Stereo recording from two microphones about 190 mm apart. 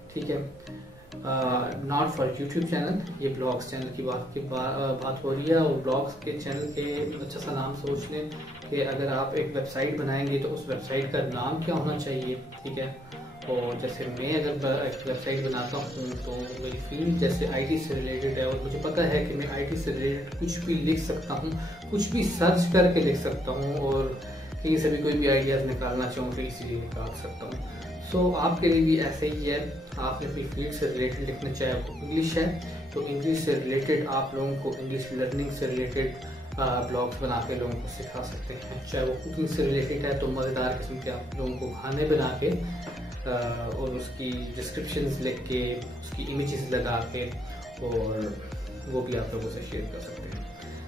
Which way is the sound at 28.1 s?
20° right (ahead or behind).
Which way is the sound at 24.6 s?
20° right (ahead or behind).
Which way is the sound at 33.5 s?
15° right (ahead or behind).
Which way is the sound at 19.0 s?
15° right (ahead or behind).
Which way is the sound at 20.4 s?
15° right (ahead or behind).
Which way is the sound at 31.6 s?
20° right (ahead or behind).